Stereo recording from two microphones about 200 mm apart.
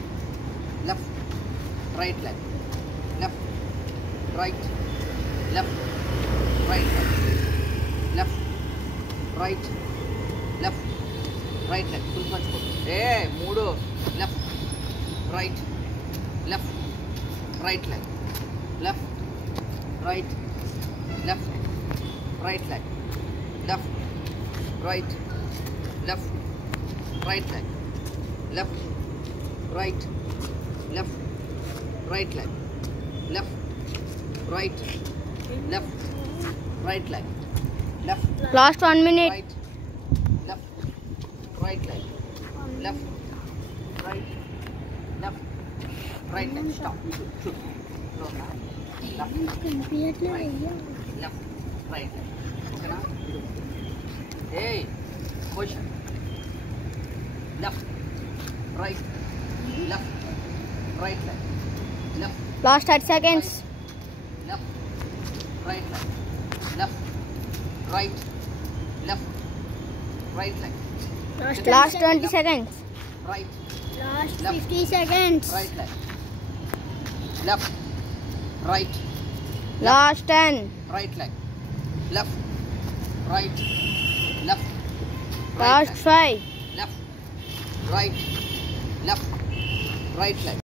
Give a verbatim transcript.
left, right leg, left, right, left, right leg, left, right, left, right leg. Full punch go. Hey, మూడు left, right, left, right leg, left, right, left, right leg, left, right, left, right leg, left, right, left, right leg, left, right, left, right leg, left. Last one minute. Right, left, right leg, left, right, left, right leg. Stop. Shoot. Left, right, left, right leg. Okay, hey, position. Left, right, left, right leg, left. Last thirty seconds. Right, left, right leg, left, right, left, right leg. Last, last twenty left, seconds. Right. Last left, fifty seconds. Right leg. Left, right. Last left, ten. Right leg. Left, right, left. Right last leg. Five. Left, right, left, right leg.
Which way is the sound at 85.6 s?
10° left (ahead or behind).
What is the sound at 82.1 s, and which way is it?
Speech, 5° right (ahead or behind).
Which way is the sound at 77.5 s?
5° right (ahead or behind).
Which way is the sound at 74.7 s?
50° left (ahead or behind).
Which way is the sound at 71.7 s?
15° left (ahead or behind).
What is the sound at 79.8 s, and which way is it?
A woman's voice, 10° left (ahead or behind).